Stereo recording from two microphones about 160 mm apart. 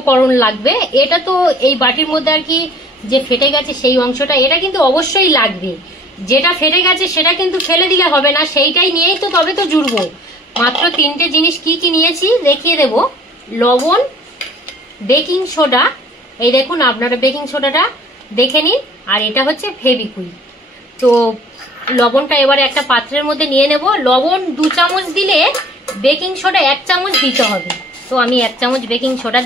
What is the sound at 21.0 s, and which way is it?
A woman's voice, 15° left (ahead or behind).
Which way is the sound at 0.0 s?
15° left (ahead or behind).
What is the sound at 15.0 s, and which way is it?
A woman's voice, 20° left (ahead or behind).